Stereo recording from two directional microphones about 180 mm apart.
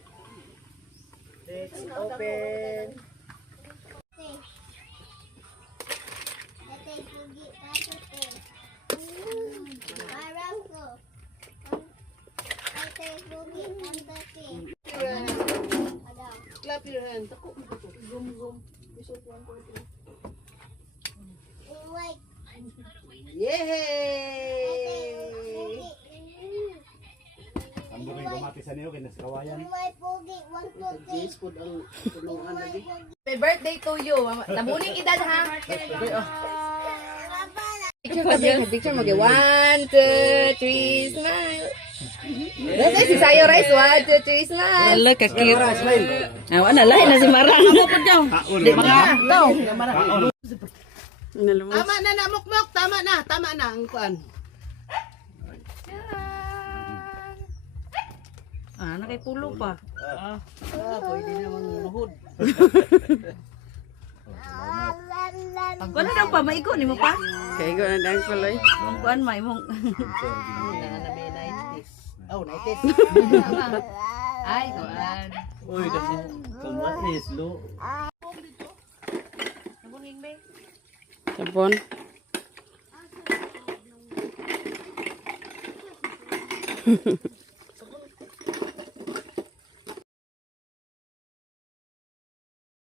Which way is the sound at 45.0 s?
50° left (ahead or behind).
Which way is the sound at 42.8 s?
20° right (ahead or behind).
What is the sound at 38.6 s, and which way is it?
Speech, 35° right (ahead or behind).